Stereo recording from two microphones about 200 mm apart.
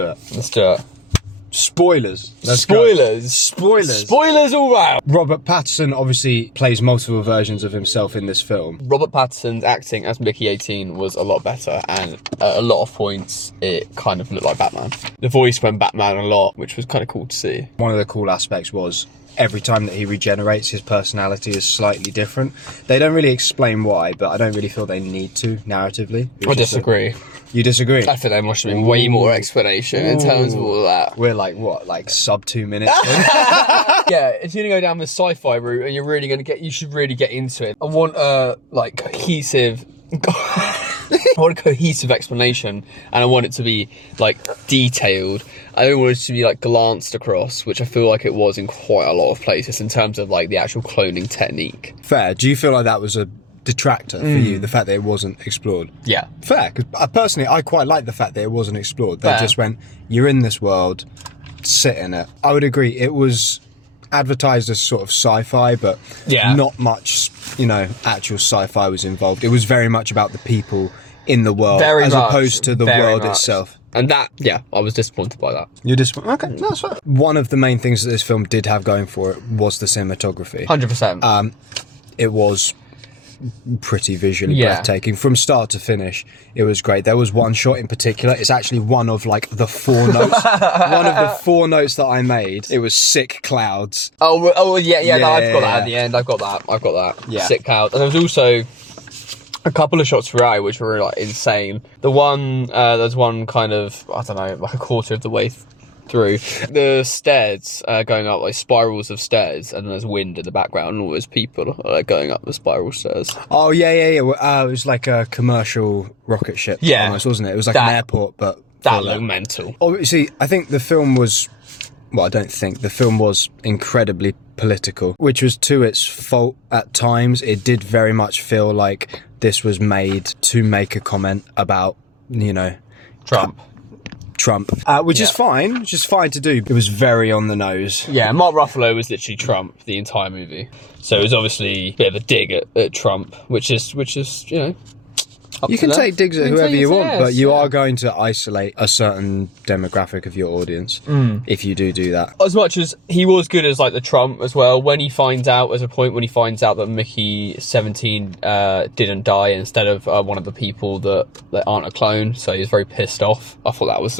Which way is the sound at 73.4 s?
55° left (ahead or behind).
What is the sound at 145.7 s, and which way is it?
Speech, 55° left (ahead or behind).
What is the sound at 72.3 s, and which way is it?
Speech, 55° left (ahead or behind).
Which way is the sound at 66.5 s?
55° left (ahead or behind).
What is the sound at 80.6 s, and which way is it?
Speech, 5° left (ahead or behind).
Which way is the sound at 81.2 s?
55° left (ahead or behind).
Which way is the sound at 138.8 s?
35° left (ahead or behind).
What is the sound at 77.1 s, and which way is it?
Speech, 55° left (ahead or behind).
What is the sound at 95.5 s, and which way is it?
Speech, centre (ahead or behind).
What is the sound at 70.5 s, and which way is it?
Speech, 55° left (ahead or behind).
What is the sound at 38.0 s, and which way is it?
Speech, 25° left (ahead or behind).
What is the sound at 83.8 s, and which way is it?
Speech, 55° left (ahead or behind).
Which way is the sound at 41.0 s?
50° left (ahead or behind).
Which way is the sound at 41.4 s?
40° left (ahead or behind).